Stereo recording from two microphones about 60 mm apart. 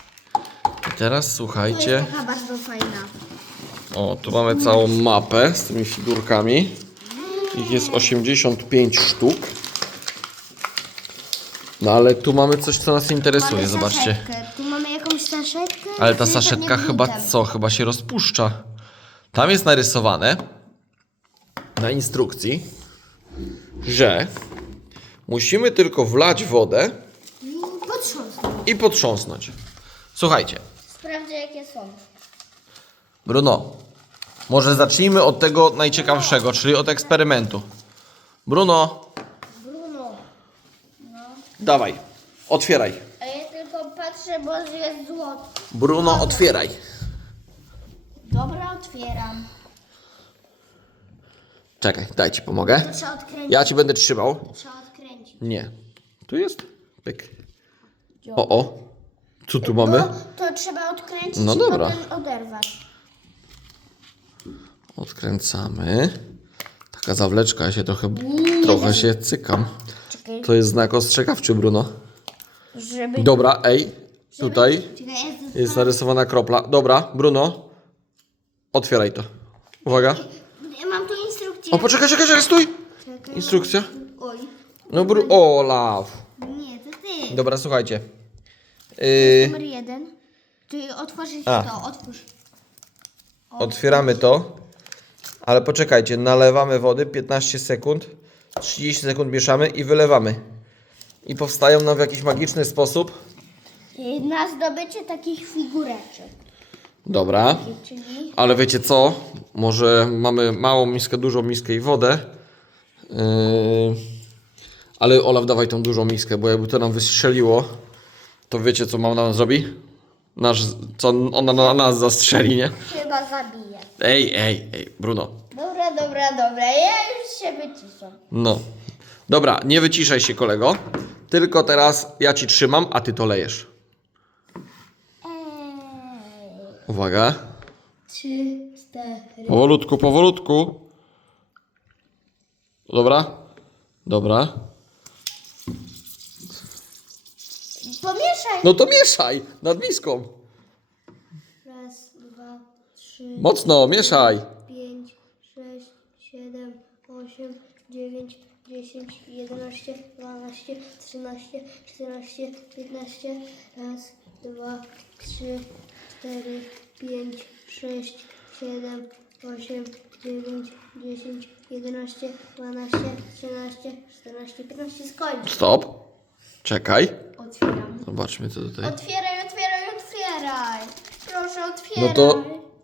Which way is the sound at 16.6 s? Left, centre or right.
Centre.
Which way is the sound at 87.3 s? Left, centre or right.
Left.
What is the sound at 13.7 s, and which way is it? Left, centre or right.
Speech, left.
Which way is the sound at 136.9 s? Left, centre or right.
Left.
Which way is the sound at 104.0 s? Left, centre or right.
Centre.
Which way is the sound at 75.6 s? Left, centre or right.
Left.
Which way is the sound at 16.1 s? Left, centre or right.
Left.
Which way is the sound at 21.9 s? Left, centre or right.
Left.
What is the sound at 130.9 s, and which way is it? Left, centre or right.
A man's voice, left.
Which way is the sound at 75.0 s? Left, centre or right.
Left.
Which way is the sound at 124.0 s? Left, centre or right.
Left.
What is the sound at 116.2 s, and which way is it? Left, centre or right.
Speech, left.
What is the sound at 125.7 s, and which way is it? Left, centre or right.
A child's voice, right.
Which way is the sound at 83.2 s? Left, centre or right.
Left.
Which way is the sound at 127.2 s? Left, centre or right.
Centre.